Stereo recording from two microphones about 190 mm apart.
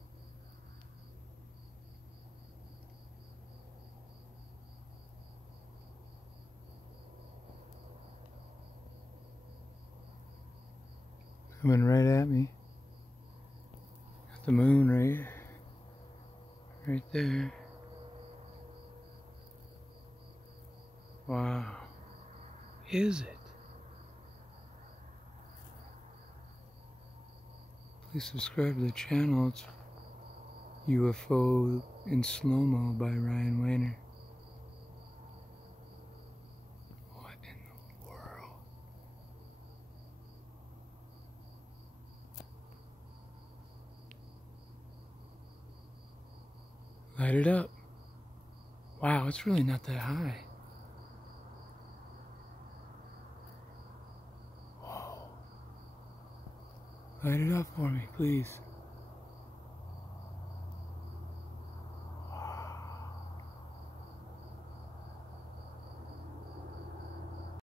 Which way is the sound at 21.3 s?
5° left (ahead or behind).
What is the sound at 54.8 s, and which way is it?
Gasp, 15° left (ahead or behind).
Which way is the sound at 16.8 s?
5° left (ahead or behind).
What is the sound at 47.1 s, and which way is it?
Speech, 5° left (ahead or behind).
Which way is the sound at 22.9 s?
5° right (ahead or behind).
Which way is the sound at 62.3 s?
15° left (ahead or behind).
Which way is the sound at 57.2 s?
15° left (ahead or behind).